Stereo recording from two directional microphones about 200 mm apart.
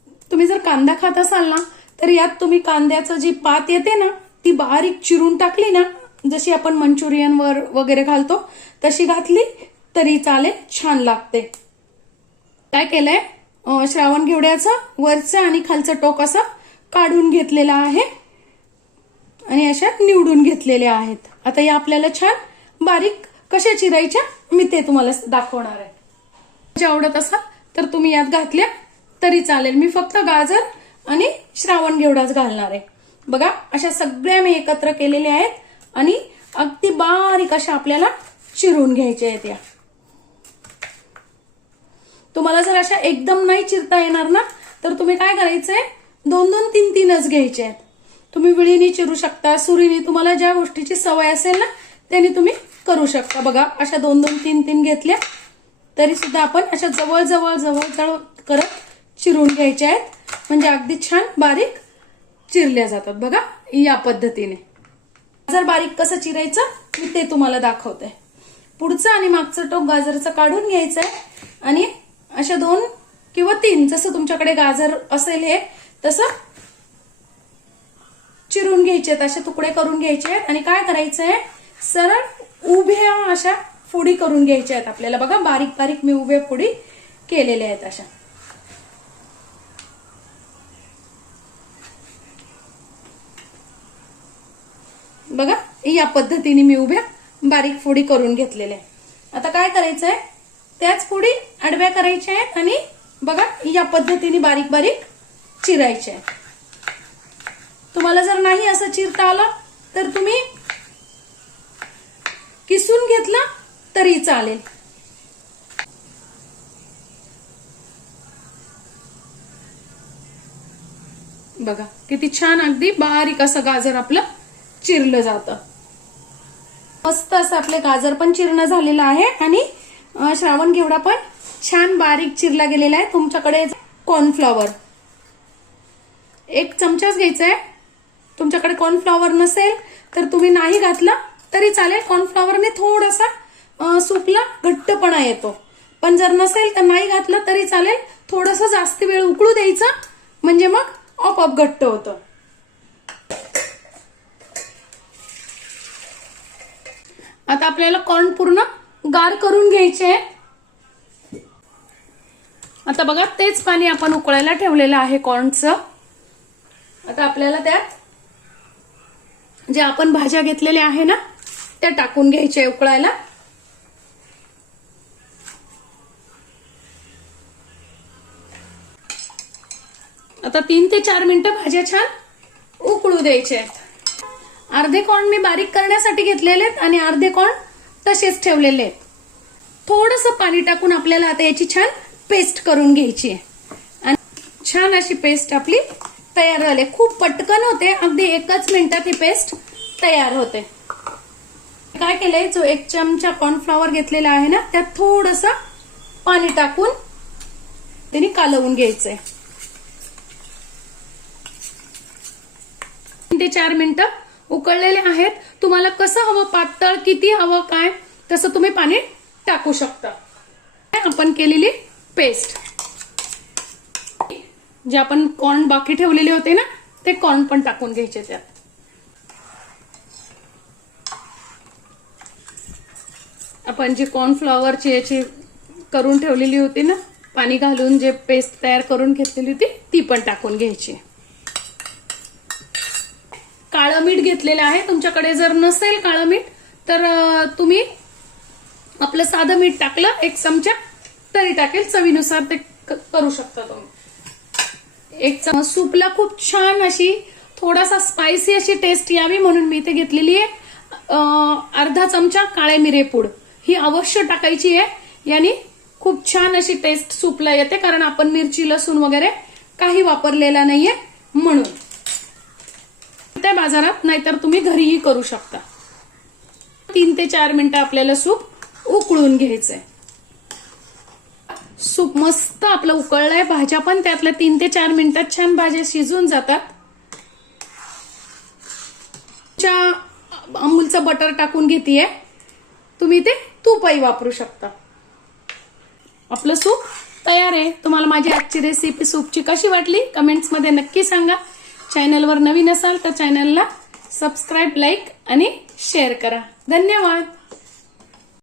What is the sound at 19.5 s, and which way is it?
A woman's voice, 40° left (ahead or behind).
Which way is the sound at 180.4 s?
30° left (ahead or behind).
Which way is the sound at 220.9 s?
40° left (ahead or behind).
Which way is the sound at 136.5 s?
40° left (ahead or behind).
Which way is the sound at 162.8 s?
25° left (ahead or behind).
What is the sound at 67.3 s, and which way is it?
Speech, 35° left (ahead or behind).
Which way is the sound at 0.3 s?
40° left (ahead or behind).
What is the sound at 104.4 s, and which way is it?
A woman's voice, 35° left (ahead or behind).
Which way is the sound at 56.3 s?
35° left (ahead or behind).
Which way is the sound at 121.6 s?
45° left (ahead or behind).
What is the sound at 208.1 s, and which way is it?
A woman's voice, 35° left (ahead or behind).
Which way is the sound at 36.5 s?
25° left (ahead or behind).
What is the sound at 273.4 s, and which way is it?
A woman's voice, 40° left (ahead or behind).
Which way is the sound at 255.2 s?
50° left (ahead or behind).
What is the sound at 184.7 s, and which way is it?
A woman's voice, 40° left (ahead or behind).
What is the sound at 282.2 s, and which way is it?
A woman's voice, 45° left (ahead or behind).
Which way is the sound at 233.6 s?
50° left (ahead or behind).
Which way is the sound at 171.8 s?
50° left (ahead or behind).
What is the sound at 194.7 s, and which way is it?
A woman's voice, 50° left (ahead or behind).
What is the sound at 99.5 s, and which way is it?
A woman's voice, 25° left (ahead or behind).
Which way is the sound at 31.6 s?
35° left (ahead or behind).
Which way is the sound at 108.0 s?
35° left (ahead or behind).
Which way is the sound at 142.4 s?
45° left (ahead or behind).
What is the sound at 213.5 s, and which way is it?
A woman's voice, 50° left (ahead or behind).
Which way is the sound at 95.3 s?
40° left (ahead or behind).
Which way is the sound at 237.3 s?
50° left (ahead or behind).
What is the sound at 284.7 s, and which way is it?
Speech, 35° left (ahead or behind).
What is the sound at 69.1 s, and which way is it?
Speech, 35° left (ahead or behind).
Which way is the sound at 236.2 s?
50° left (ahead or behind).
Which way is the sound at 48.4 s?
30° left (ahead or behind).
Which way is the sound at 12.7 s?
35° left (ahead or behind).